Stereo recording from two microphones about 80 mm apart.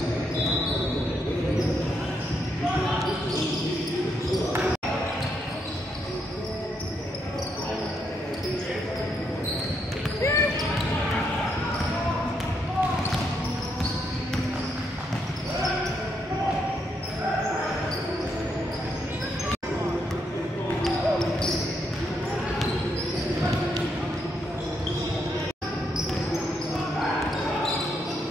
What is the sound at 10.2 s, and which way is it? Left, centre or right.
Basketball bounce, left.